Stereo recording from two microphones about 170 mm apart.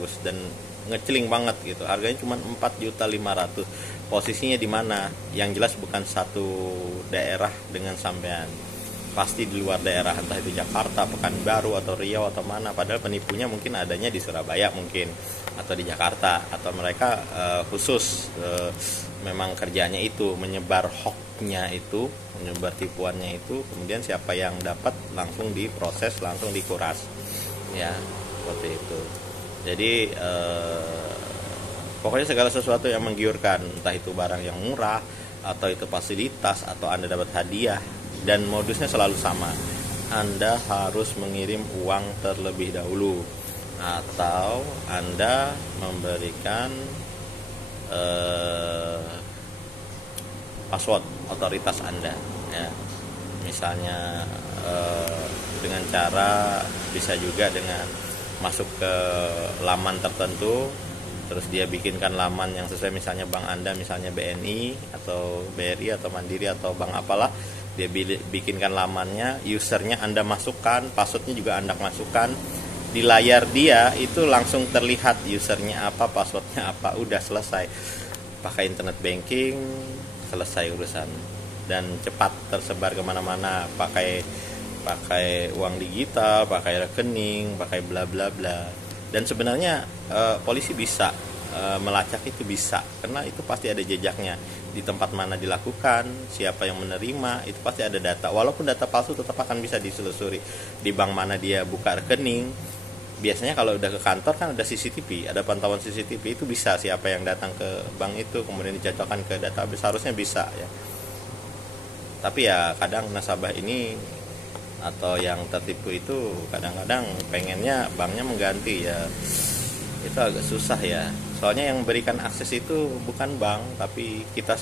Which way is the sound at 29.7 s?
5° right (ahead or behind).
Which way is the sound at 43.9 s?
5° right (ahead or behind).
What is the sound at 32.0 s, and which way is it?
A man's voice, 5° right (ahead or behind).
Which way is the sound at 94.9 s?
5° right (ahead or behind).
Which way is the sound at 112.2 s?
5° right (ahead or behind).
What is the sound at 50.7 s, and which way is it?
Speech, centre (ahead or behind).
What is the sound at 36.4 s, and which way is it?
A man's voice, centre (ahead or behind).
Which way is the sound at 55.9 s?
Centre (ahead or behind).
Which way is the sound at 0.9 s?
5° right (ahead or behind).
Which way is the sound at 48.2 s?
5° right (ahead or behind).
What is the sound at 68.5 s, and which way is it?
Speech, centre (ahead or behind).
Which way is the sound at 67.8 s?
55° left (ahead or behind).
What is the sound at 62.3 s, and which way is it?
Speech, 5° right (ahead or behind).